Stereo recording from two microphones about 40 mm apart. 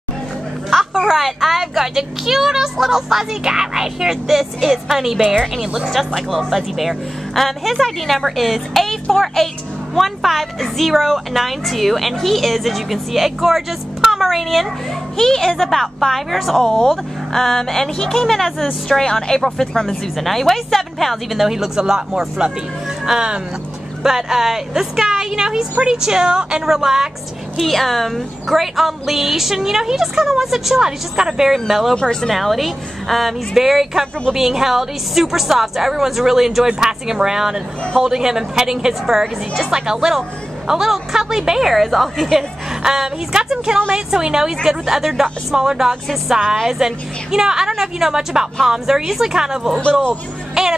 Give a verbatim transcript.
Alright, I've got the cutest little fuzzy guy right here. This is Honey Bear, and he looks just like a little fuzzy bear. Um, his I D number is A four eight one five zero nine two, and he is, as you can see, a gorgeous Pomeranian. He is about five years old, um, and he came in as a stray on April fifth from Azusa. Now, he weighs seven pounds, even though he looks a lot more fluffy. Um, But uh, this guy, you know, he's pretty chill and relaxed. He, um, great on leash, and you know, he just kind of wants to chill out. He's just got a very mellow personality. Um, he's very comfortable being held. He's super soft, so everyone's really enjoyed passing him around and holding him and petting his fur, because he's just like a little, a little cuddly bear is all he is. Um, he's got some kennel mates, so we know he's good with other do smaller dogs his size. And you know, I don't know if you know much about Poms. They're usually kind of little animals.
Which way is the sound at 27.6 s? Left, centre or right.
Centre.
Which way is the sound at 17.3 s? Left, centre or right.
Centre.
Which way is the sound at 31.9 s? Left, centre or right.
Centre.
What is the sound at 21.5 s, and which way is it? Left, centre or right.
A woman's voice, centre.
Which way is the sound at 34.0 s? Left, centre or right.
Centre.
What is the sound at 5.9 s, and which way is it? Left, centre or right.
A woman's voice, centre.